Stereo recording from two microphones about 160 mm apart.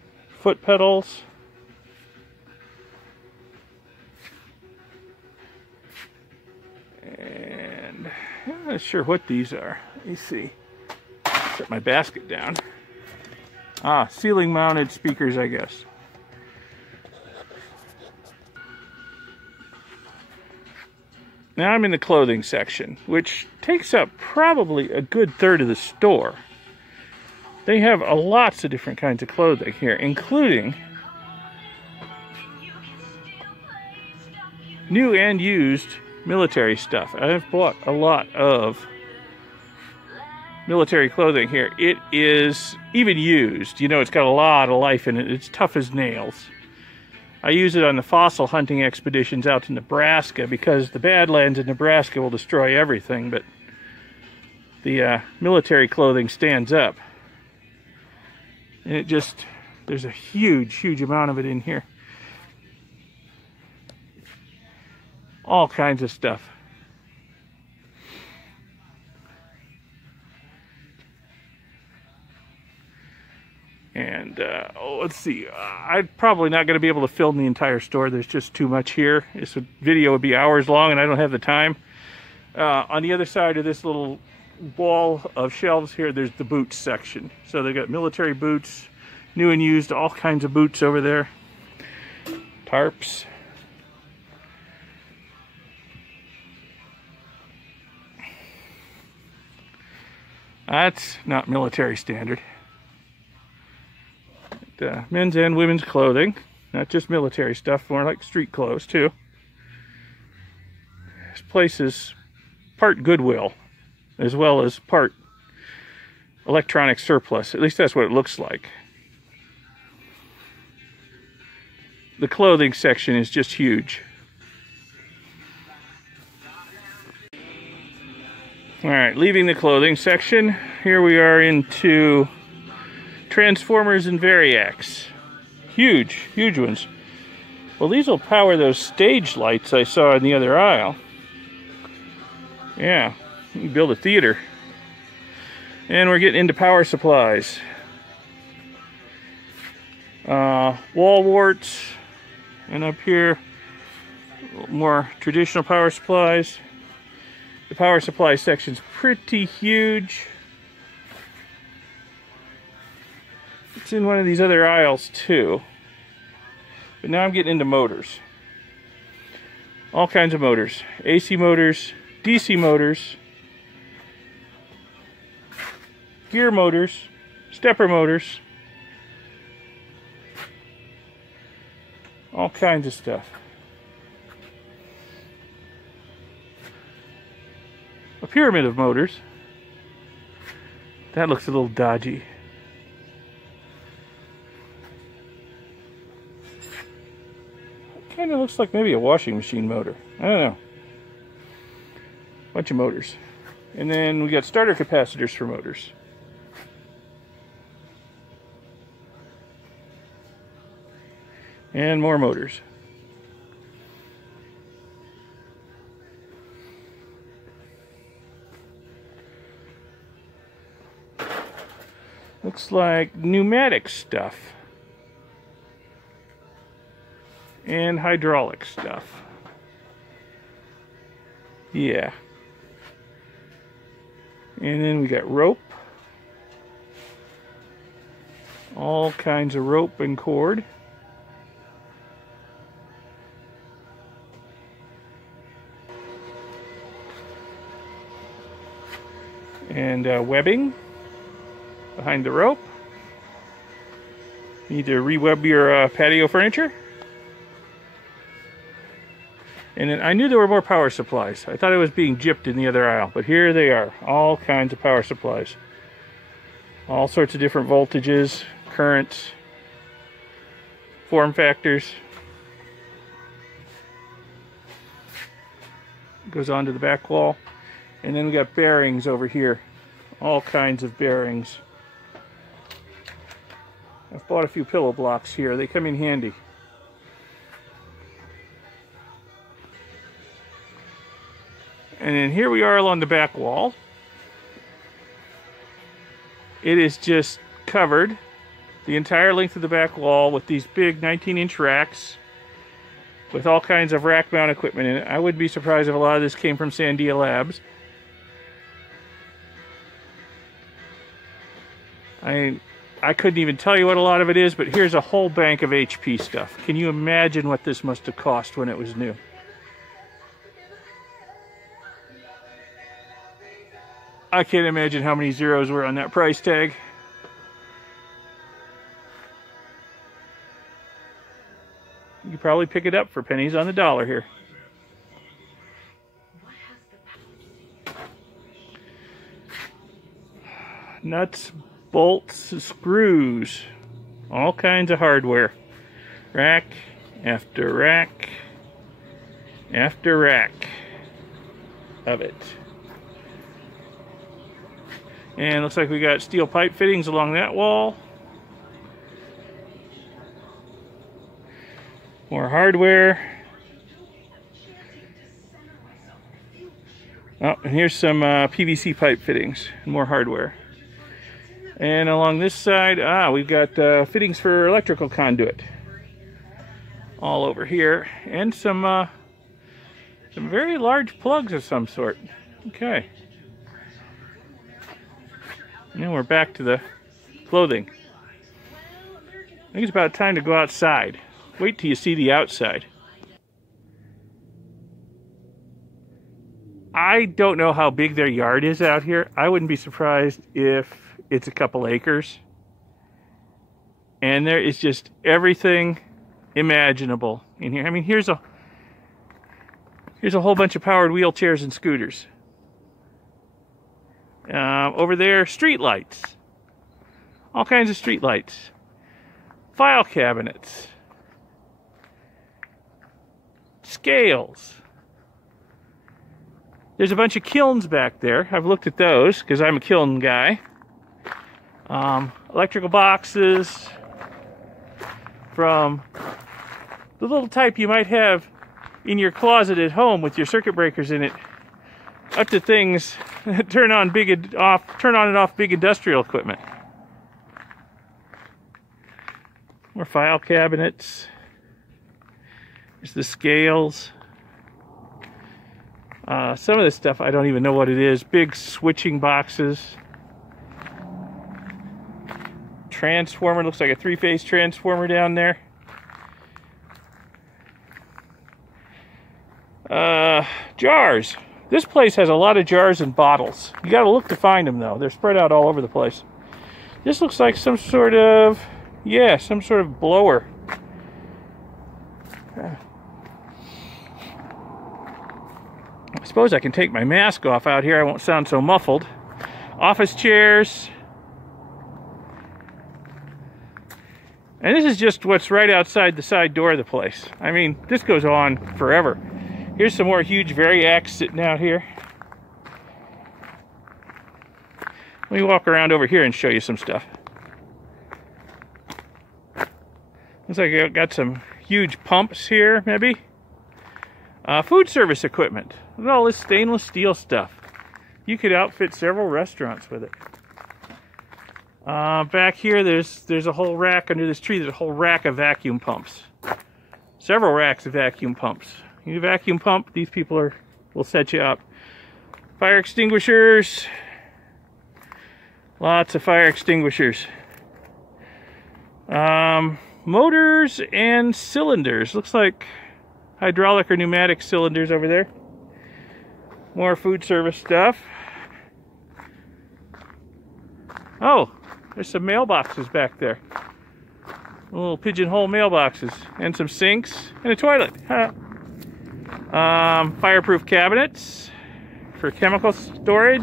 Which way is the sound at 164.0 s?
20° left (ahead or behind).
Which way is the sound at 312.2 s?
20° left (ahead or behind).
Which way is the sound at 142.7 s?
10° left (ahead or behind).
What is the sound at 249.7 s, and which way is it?
Speech, 10° left (ahead or behind).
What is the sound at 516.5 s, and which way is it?
Speech, 10° left (ahead or behind).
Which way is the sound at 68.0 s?
Centre (ahead or behind).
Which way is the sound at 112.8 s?
5° right (ahead or behind).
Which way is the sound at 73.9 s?
Centre (ahead or behind).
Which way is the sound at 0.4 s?
10° left (ahead or behind).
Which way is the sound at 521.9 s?
10° right (ahead or behind).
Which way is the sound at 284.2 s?
20° left (ahead or behind).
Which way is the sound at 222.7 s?
15° left (ahead or behind).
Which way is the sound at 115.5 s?
Centre (ahead or behind).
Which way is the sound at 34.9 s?
5° right (ahead or behind).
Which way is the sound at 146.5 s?
15° left (ahead or behind).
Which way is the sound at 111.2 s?
5° left (ahead or behind).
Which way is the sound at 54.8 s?
10° left (ahead or behind).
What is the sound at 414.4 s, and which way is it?
Speech, 5° left (ahead or behind).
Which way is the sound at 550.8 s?
Centre (ahead or behind).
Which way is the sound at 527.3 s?
Centre (ahead or behind).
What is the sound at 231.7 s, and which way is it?
Speech, centre (ahead or behind).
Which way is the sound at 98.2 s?
Centre (ahead or behind).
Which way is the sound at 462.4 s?
5° left (ahead or behind).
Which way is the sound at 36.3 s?
Centre (ahead or behind).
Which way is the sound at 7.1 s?
20° left (ahead or behind).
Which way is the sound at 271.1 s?
Centre (ahead or behind).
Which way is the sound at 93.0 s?
15° right (ahead or behind).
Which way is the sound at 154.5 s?
Centre (ahead or behind).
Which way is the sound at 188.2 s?
5° left (ahead or behind).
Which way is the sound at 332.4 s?
5° left (ahead or behind).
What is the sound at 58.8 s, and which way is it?
Speech, centre (ahead or behind).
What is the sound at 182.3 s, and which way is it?
Speech, 15° left (ahead or behind).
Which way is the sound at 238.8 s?
5° left (ahead or behind).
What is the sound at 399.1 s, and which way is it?
Speech, 5° right (ahead or behind).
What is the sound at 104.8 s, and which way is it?
Speech, 15° left (ahead or behind).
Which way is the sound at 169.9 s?
Centre (ahead or behind).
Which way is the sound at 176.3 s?
20° left (ahead or behind).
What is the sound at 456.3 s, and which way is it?
Speech, 20° left (ahead or behind).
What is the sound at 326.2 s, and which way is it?
Speech, 10° left (ahead or behind).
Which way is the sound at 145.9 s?
Centre (ahead or behind).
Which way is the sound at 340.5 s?
10° left (ahead or behind).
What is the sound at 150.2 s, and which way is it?
Speech, 10° right (ahead or behind).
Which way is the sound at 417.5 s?
Centre (ahead or behind).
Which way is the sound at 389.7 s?
Centre (ahead or behind).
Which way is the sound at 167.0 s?
10° left (ahead or behind).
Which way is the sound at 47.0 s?
5° left (ahead or behind).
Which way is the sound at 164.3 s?
15° left (ahead or behind).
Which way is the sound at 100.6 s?
5° right (ahead or behind).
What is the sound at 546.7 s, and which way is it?
Speech, centre (ahead or behind).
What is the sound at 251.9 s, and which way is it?
Speech, 10° left (ahead or behind).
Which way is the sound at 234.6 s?
15° left (ahead or behind).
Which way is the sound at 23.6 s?
15° right (ahead or behind).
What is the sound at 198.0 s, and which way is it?
Speech, 15° left (ahead or behind).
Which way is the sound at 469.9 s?
5° left (ahead or behind).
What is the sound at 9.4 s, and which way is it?
Speech, 5° right (ahead or behind).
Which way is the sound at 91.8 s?
10° right (ahead or behind).